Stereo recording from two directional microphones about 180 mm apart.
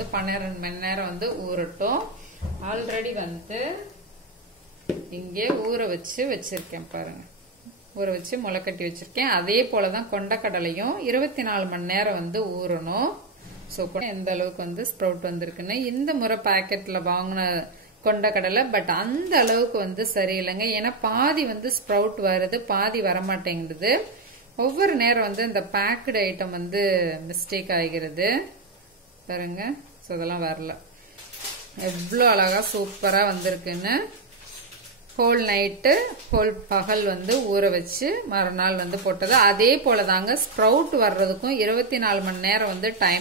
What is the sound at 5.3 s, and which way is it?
A woman's voice, 50° right (ahead or behind).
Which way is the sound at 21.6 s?
55° right (ahead or behind).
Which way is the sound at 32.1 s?
55° right (ahead or behind).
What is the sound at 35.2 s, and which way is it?
A woman's voice, 60° right (ahead or behind).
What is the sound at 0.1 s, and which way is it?
A woman's voice, 55° right (ahead or behind).